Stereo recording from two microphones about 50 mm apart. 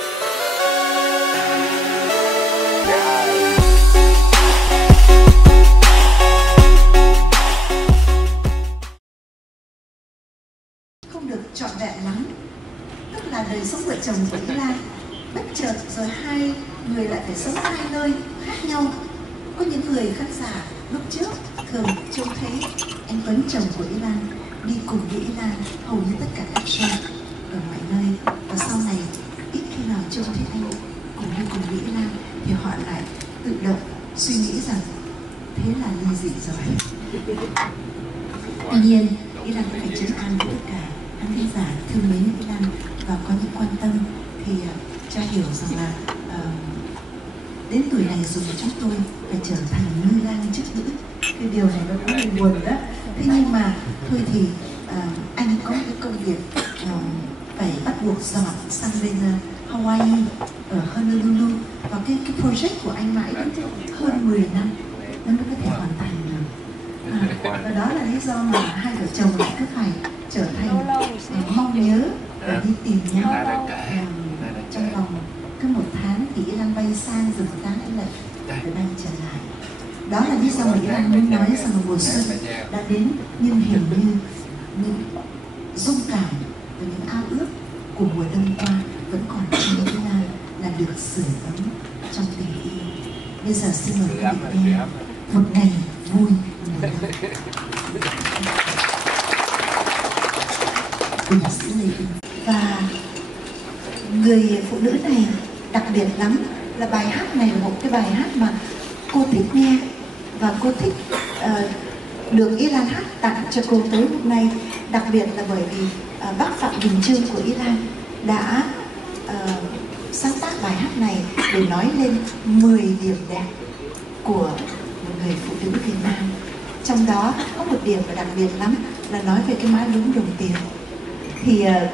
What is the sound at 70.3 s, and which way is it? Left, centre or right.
A woman's voice, centre.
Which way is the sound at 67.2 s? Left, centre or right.
Centre.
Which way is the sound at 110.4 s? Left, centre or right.
Centre.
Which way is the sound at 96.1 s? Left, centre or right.
Centre.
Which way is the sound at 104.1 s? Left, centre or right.
Centre.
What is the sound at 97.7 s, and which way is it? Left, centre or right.
Applause, centre.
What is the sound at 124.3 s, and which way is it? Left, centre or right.
A woman's voice, centre.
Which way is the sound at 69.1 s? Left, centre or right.
Centre.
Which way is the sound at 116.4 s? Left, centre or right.
Centre.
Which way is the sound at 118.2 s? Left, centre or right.
Centre.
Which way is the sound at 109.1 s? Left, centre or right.
Centre.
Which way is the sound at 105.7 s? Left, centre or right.
Centre.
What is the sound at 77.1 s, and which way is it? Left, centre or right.
A woman's voice, centre.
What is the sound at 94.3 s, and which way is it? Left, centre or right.
A woman's voice, centre.